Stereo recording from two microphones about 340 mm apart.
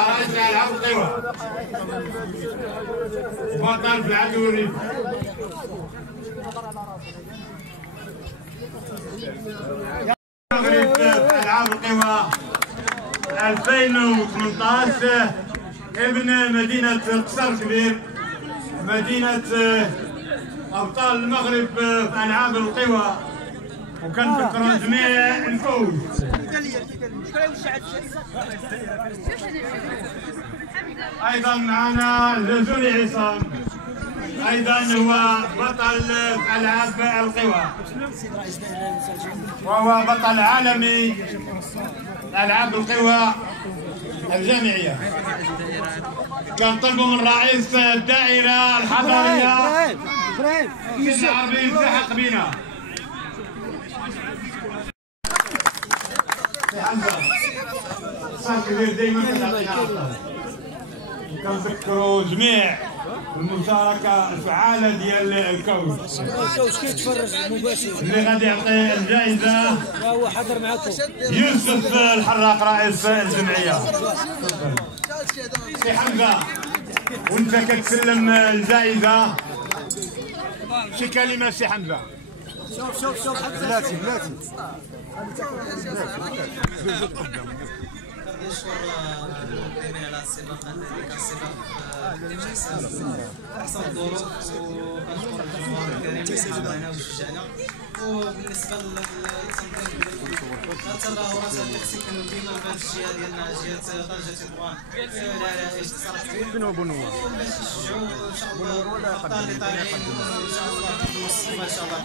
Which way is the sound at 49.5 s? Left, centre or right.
Right.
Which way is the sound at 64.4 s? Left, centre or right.
Centre.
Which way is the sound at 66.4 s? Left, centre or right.
Centre.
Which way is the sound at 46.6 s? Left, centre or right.
Centre.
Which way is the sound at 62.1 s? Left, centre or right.
Centre.